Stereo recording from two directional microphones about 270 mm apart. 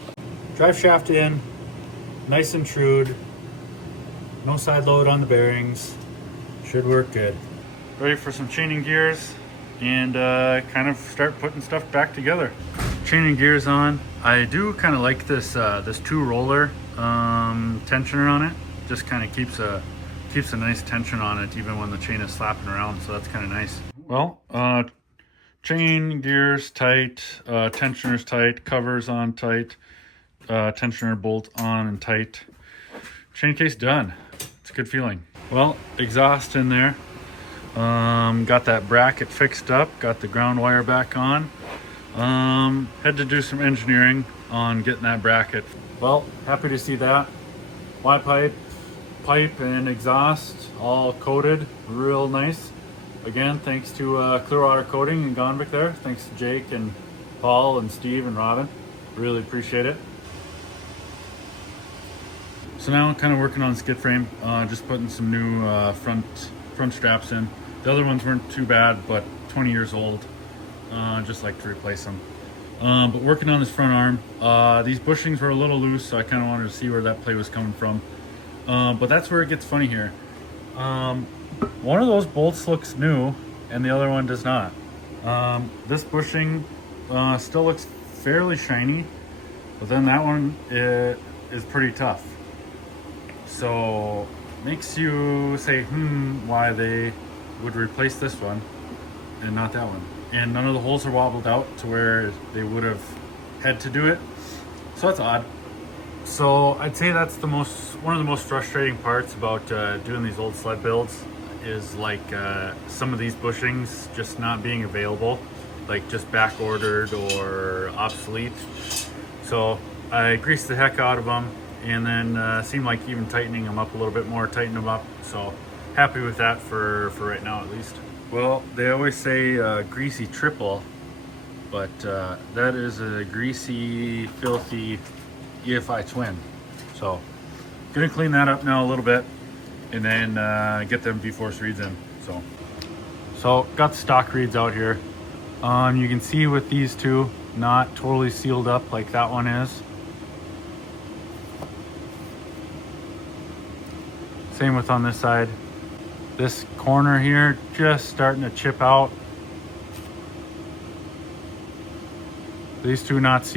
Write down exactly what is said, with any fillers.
Drive shaft in, nice and trued, no side load on the bearings, should work good. Ready for some chaining gears and uh, kind of start putting stuff back together. Chaining gears on. I do kind of like this uh, this two roller um, tensioner on it. Just kind of keeps a keeps a nice tension on it even when the chain is slapping around, so that's kind of nice. Well, uh, chain gears tight, uh, tensioners tight, covers on tight, uh, tensioner bolt on and tight. Chain case done. It's a good feeling. Well, exhaust in there. Um, got that bracket fixed up, got the ground wire back on. Um, had to do some engineering on getting that bracket. Well, happy to see that. Y pipe, pipe and exhaust all coated, real nice. Again, thanks to uh, Clearwater Coating in Gonvick there. Thanks to Jake and Paul and Steve and Robin. Really appreciate it. So now I'm kind of working on skid frame, uh, just putting some new uh, front front straps in. The other ones weren't too bad, but twenty years old. Uh, just like to replace them. Um, but working on this front arm, uh, these bushings were a little loose, so I kind of wanted to see where that plate was coming from. Uh, but that's where it gets funny here. Um, one of those bolts looks new, and the other one does not. Um, this bushing uh, still looks fairly shiny, but then that one it, is pretty tough. So makes you say, hmm, why they would replace this one and not that one. And none of the holes are wobbled out to where they would have had to do it. So that's odd. So I'd say that's the most, one of the most frustrating parts about uh, doing these old sled builds is like uh, some of these bushings just not being available, like just back ordered or obsolete. So I greased the heck out of them and then uh, seemed like even tightening them up a little bit more, tighten them up. So happy with that for, for right now at least. Well, they always say uh, greasy triple, but uh, that is a greasy, filthy E F I twin. So, gonna clean that up now a little bit, and then uh, get them V-Force reeds in. So, so got the stock reeds out here. Um, you can see with these two, not totally sealed up like that one is. Same with on this side. This corner here just starting to chip out. These two not sealed.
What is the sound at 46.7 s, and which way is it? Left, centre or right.
Speech, centre.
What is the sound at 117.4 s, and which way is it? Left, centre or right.
Air conditioning, centre.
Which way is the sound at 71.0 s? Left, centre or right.
Centre.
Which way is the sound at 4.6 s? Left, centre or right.
Left.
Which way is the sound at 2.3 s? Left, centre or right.
Left.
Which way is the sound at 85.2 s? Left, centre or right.
Centre.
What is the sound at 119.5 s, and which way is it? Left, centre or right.
Speech, centre.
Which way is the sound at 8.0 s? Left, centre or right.
Centre.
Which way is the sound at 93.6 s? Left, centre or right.
Centre.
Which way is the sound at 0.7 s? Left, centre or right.
Left.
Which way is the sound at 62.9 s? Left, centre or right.
Centre.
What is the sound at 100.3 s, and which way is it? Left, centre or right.
Speech, centre.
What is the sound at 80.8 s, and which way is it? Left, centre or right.
Speech, centre.